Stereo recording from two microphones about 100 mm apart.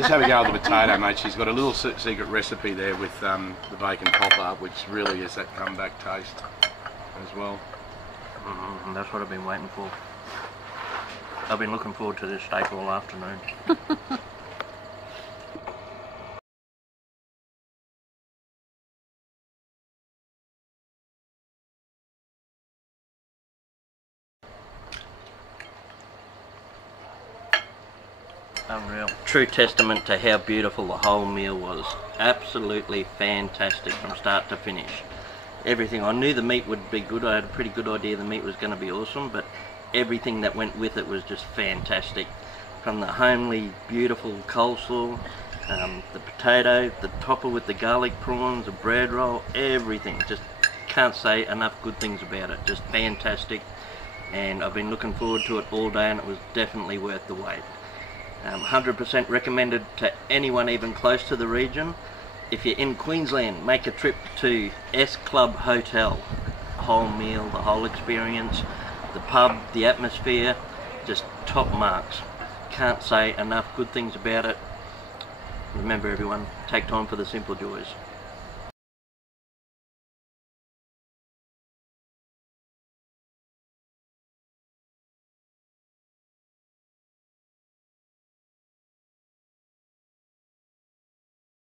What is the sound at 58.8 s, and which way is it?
Speech, 20° right (ahead or behind).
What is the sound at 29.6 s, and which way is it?
A man's voice, 15° right (ahead or behind).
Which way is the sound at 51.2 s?
20° right (ahead or behind).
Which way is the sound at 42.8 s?
25° right (ahead or behind).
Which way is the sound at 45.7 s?
40° right (ahead or behind).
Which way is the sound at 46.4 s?
25° right (ahead or behind).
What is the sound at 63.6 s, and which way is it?
Speech, 30° right (ahead or behind).